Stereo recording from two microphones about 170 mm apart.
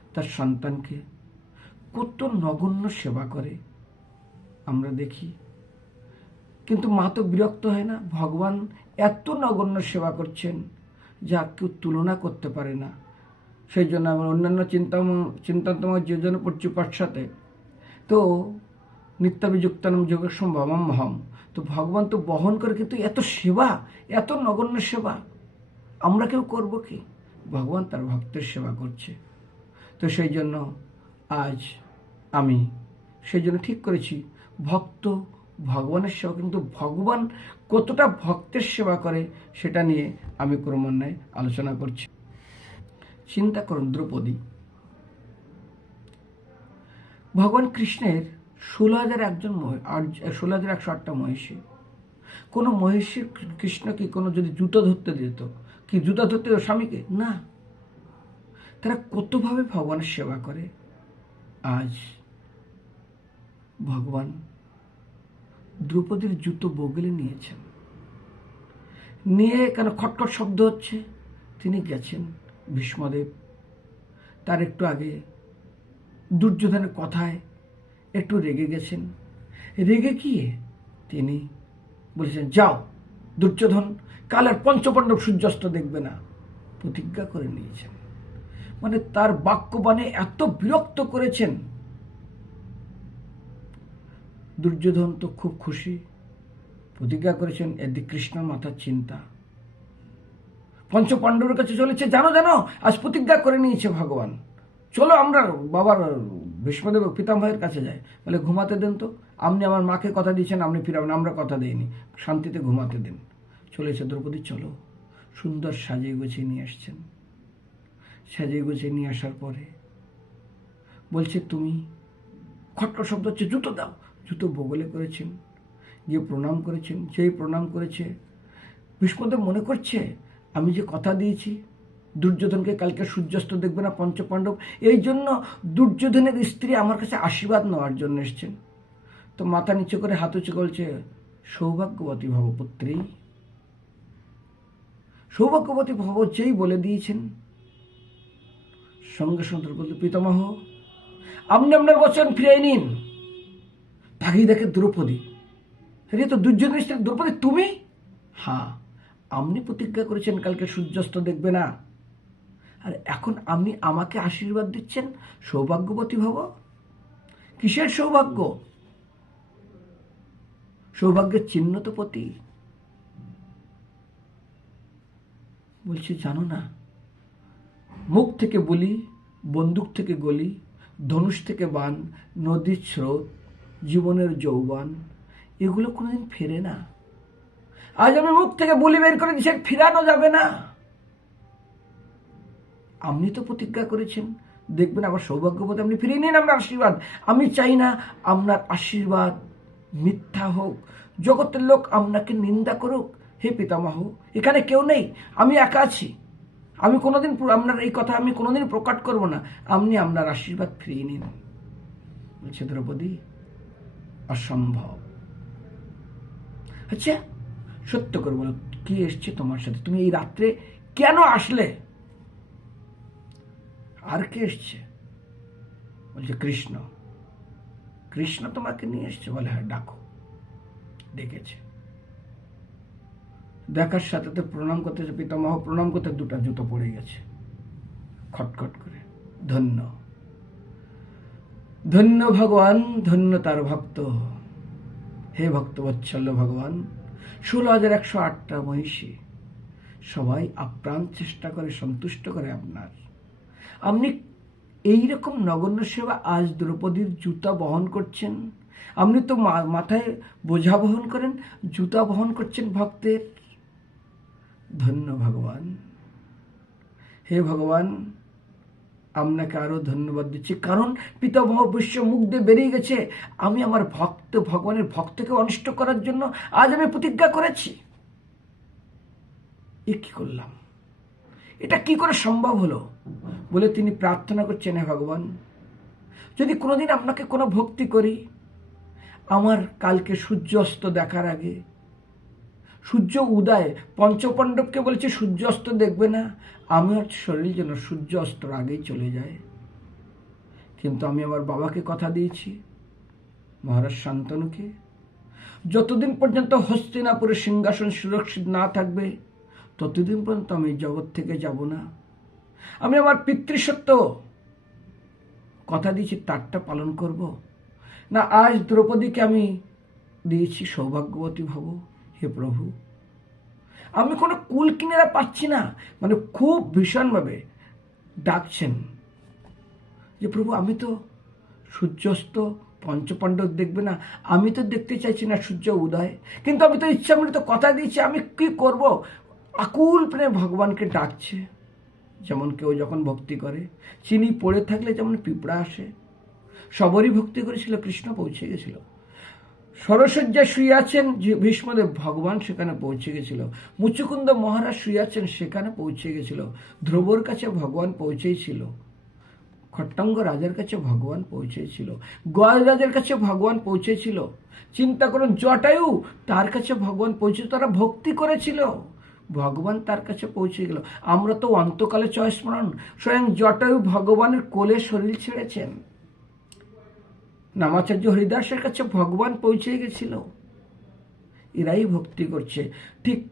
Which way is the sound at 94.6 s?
15° right (ahead or behind).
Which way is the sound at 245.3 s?
15° right (ahead or behind).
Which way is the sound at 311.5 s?
15° right (ahead or behind).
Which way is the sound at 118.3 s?
10° right (ahead or behind).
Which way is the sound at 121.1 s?
10° right (ahead or behind).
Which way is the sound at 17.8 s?
10° right (ahead or behind).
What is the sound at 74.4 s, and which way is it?
A man's voice, 10° right (ahead or behind).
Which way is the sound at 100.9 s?
10° right (ahead or behind).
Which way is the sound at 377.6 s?
10° right (ahead or behind).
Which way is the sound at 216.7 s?
10° right (ahead or behind).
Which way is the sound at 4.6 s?
10° right (ahead or behind).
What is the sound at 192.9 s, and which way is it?
Speech, 10° right (ahead or behind).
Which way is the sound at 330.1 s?
10° right (ahead or behind).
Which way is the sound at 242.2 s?
10° right (ahead or behind).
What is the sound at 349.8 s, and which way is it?
Speech, 10° right (ahead or behind).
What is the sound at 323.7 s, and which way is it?
A man's voice, 15° right (ahead or behind).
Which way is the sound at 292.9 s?
10° right (ahead or behind).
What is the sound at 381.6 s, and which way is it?
A man's voice, 15° right (ahead or behind).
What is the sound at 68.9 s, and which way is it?
A woman's voice, 10° right (ahead or behind).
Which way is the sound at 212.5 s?
10° right (ahead or behind).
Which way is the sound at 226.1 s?
15° right (ahead or behind).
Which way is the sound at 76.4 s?
10° right (ahead or behind).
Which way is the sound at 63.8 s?
10° right (ahead or behind).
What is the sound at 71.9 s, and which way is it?
A man's voice, 10° right (ahead or behind).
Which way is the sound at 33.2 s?
10° right (ahead or behind).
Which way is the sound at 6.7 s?
10° right (ahead or behind).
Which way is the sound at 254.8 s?
10° right (ahead or behind).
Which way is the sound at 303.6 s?
10° right (ahead or behind).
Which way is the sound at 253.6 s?
10° right (ahead or behind).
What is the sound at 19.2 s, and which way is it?
A man's voice, 10° right (ahead or behind).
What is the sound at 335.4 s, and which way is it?
Speech, 15° right (ahead or behind).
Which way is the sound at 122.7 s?
10° right (ahead or behind).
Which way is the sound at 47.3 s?
10° right (ahead or behind).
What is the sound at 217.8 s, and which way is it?
Speech, 10° right (ahead or behind).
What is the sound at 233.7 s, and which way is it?
Speech, 15° right (ahead or behind).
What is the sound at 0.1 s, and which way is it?
A man's voice, 10° right (ahead or behind).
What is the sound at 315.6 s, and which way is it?
Speech, 10° right (ahead or behind).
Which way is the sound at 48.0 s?
10° right (ahead or behind).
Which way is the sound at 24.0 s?
10° right (ahead or behind).